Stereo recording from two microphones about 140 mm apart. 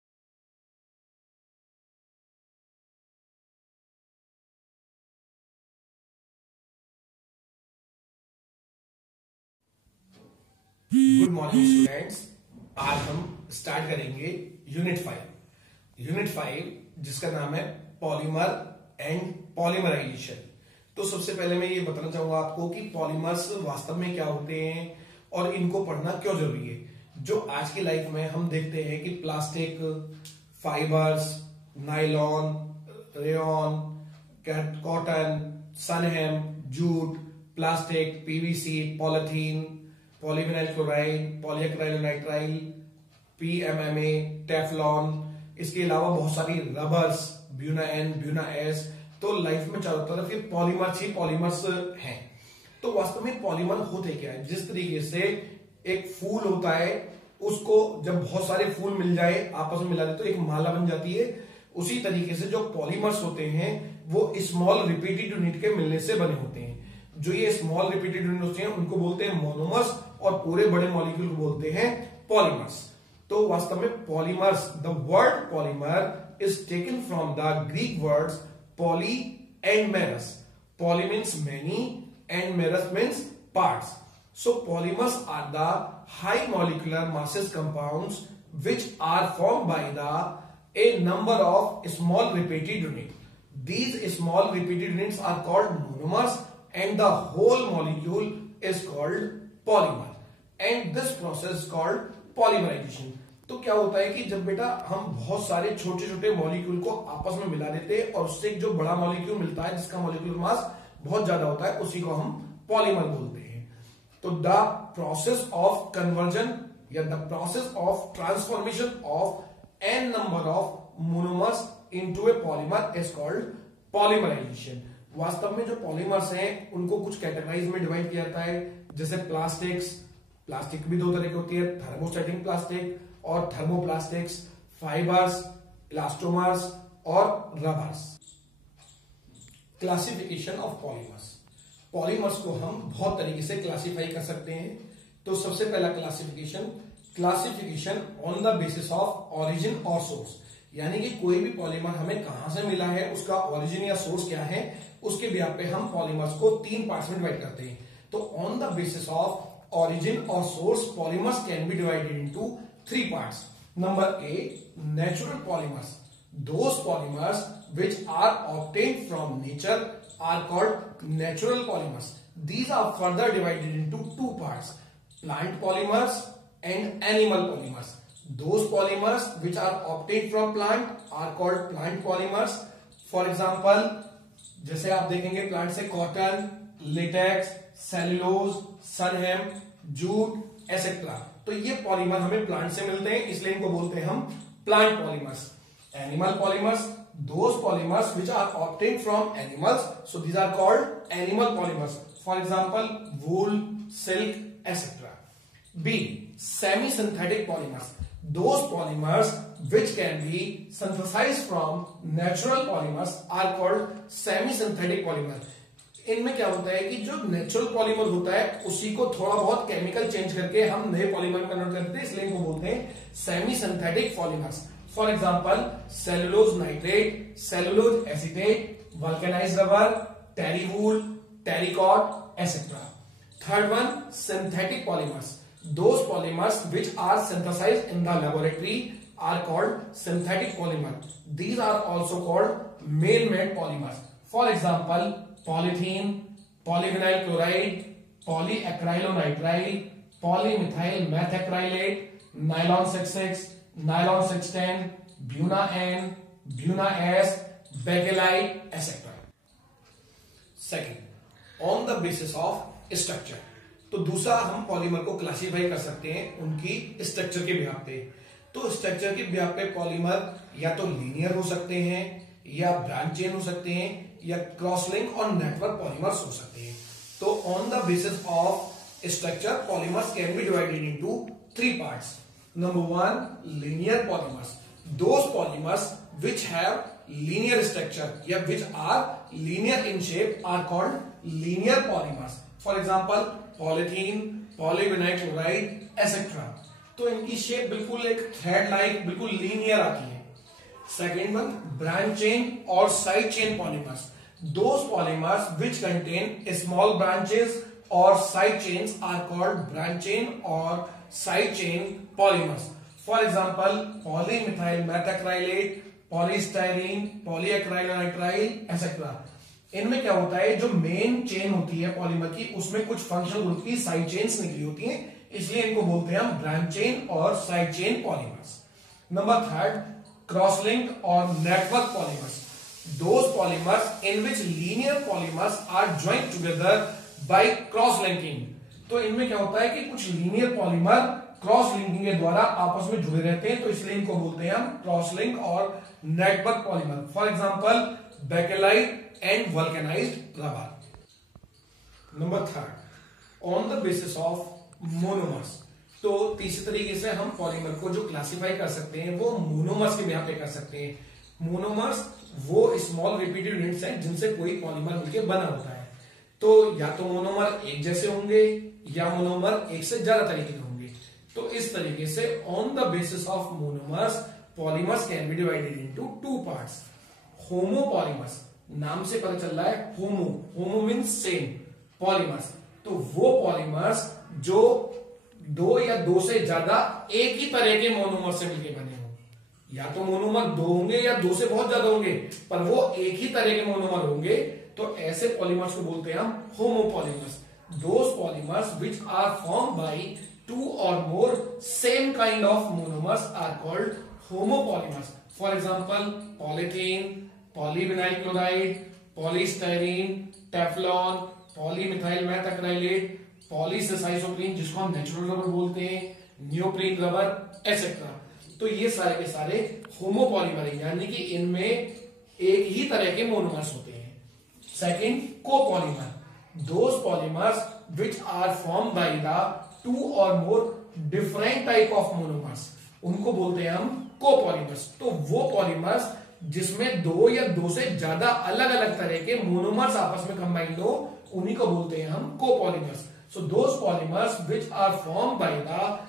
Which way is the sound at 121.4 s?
25° left (ahead or behind).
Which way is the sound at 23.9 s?
20° left (ahead or behind).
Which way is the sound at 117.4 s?
25° left (ahead or behind).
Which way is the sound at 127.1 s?
25° left (ahead or behind).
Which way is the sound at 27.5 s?
20° left (ahead or behind).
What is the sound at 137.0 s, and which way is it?
A man's voice, 25° left (ahead or behind).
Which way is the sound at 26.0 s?
20° left (ahead or behind).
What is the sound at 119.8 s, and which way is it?
Speech, 30° left (ahead or behind).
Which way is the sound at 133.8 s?
20° left (ahead or behind).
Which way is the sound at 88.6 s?
20° left (ahead or behind).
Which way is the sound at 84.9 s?
20° left (ahead or behind).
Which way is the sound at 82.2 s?
20° left (ahead or behind).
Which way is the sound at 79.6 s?
20° left (ahead or behind).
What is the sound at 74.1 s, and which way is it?
Speech, 20° left (ahead or behind).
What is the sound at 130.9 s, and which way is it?
Speech, 20° left (ahead or behind).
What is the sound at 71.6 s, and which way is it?
Speech, 20° left (ahead or behind).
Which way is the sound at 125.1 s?
30° left (ahead or behind).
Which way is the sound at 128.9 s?
25° left (ahead or behind).